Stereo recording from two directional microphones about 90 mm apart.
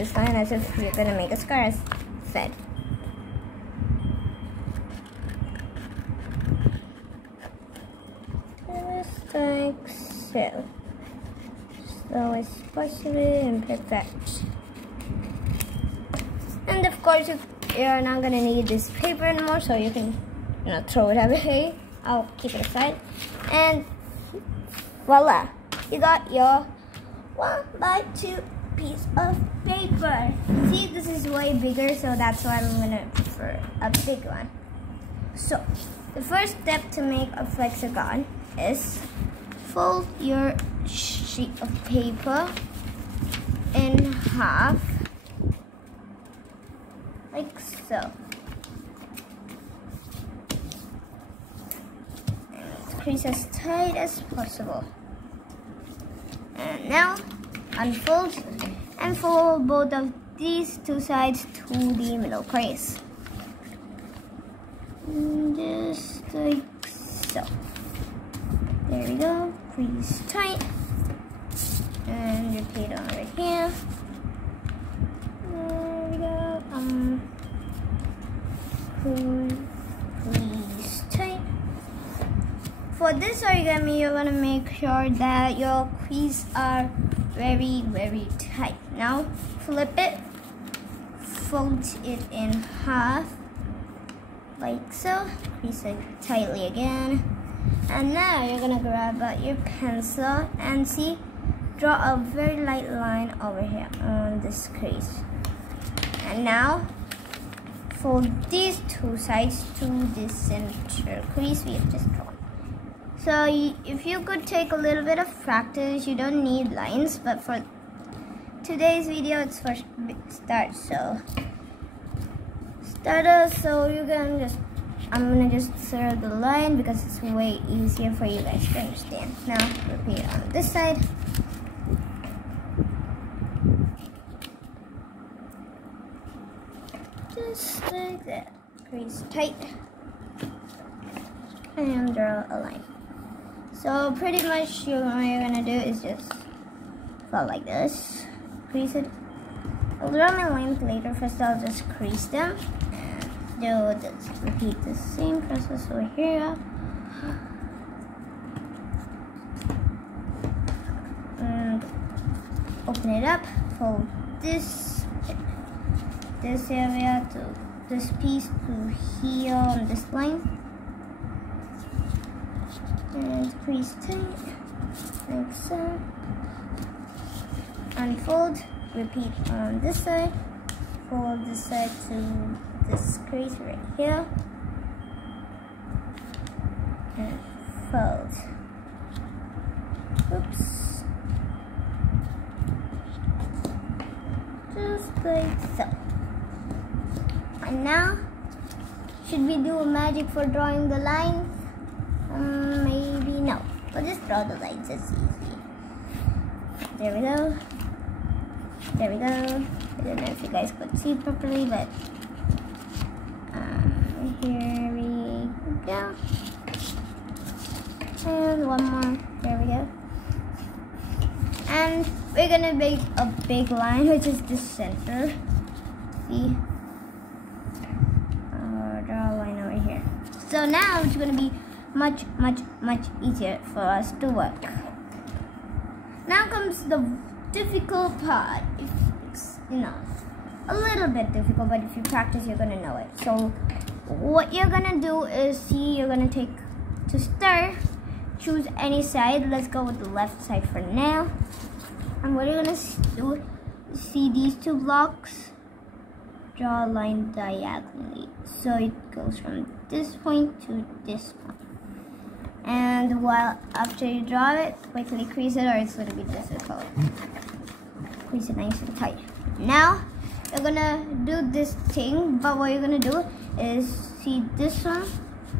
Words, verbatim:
It's fine as if you're gonna make a scar said. Just like so. So it's supposed to be imperfect. And of course you're not gonna need this paper anymore, so you can you know throw it away. I'll keep it aside. And voila! You got your one by two piece of paper. See, this is way bigger, so that's why I'm gonna prefer a big one. So the first step to make a flexagon is fold your sheet of paper in half, like so. And crease as tight as possible. And now unfold and fold both of these two sides to the middle crease. And just like so. There we go. Crease tight. And repeat on right here. There we go. Um, crease tight. For this origami, you're gonna make sure that your creases are very, very tight. Now flip it, fold it in half, like so. Crease it tightly again. And now you're gonna grab uh, your pencil and see, draw a very light line over here on this crease. And now fold these two sides to the center crease we have just drawn. So if you could take a little bit of practice, you don't need lines, but for today's video it's for start. So starter, so you can just, I'm gonna just throw the line because it's way easier for you guys to understand. Now repeat on this side. Just like that. Crease tight. And draw a line. So pretty much you, what you're gonna do is just fold like this. Crease it. I'll draw my lines later. First I'll just crease them. And do this. Repeat the same process over here. And open it up. Fold this this area to this piece to here on this line. And crease tight, like so. Unfold, repeat on this side. Fold this side to this crease right here. And fold. Oops. Just like so. And now, should we do magic for drawing the lines? Um, maybe no. We'll just draw the lines. It's easy. There we go. There we go. I don't know if you guys could see properly, but um, here we go. And one more. There we go. And we're gonna make a big line, which is the center. See? Uh, draw a line over here. So now it's gonna be much, much, much easier for us to work. Now comes the difficult part. It's, you know, a little bit difficult, but if you practice, you're gonna know it. So what you're gonna do is, see, you're gonna take, to start, choose any side. Let's go with the left side for now. And what you're gonna do, see these two blocks? Draw a line diagonally. So it goes from this point to this point. And while after you draw it, quickly crease it or it's going to be difficult. Crease it nice and tight. Now, you're going to do this thing, but what you're going to do is, see this one,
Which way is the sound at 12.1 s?
40° left (ahead or behind).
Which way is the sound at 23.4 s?
45° left (ahead or behind).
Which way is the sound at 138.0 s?
Centre (ahead or behind).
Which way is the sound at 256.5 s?
10° left (ahead or behind).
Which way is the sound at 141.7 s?
Centre (ahead or behind).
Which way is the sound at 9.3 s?
40° left (ahead or behind).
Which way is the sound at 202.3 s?
20° left (ahead or behind).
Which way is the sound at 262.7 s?
Centre (ahead or behind).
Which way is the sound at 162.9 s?
10° left (ahead or behind).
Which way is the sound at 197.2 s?
15° left (ahead or behind).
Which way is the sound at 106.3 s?
10° right (ahead or behind).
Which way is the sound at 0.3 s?
35° left (ahead or behind).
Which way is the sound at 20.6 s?
65° left (ahead or behind).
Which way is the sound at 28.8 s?
55° left (ahead or behind).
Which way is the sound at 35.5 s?
35° left (ahead or behind).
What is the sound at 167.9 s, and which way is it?
A woman's voice, 10° left (ahead or behind).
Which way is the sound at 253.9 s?
10° left (ahead or behind).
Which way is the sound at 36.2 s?
20° left (ahead or behind).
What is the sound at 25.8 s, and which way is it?
A woman's voice, 30° left (ahead or behind).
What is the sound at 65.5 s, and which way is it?
Speech, centre (ahead or behind).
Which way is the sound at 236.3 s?
20° left (ahead or behind).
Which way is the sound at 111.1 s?
5° right (ahead or behind).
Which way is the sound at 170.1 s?
10° left (ahead or behind).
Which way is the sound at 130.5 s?
25° right (ahead or behind).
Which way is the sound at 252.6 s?
20° left (ahead or behind).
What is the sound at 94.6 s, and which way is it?
A woman's voice, centre (ahead or behind).